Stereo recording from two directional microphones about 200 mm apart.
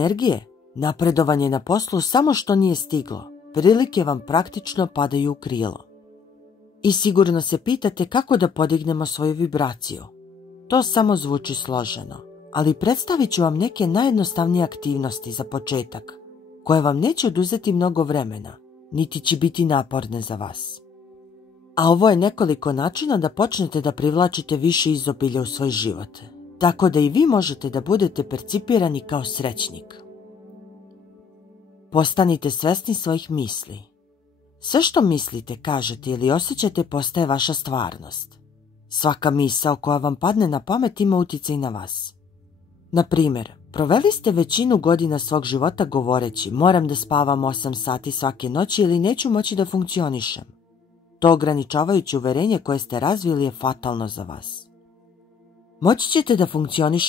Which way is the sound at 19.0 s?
25° left (ahead or behind).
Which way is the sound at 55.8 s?
20° left (ahead or behind).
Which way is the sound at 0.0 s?
20° left (ahead or behind).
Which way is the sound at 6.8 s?
20° left (ahead or behind).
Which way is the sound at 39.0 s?
20° left (ahead or behind).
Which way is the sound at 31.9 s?
25° left (ahead or behind).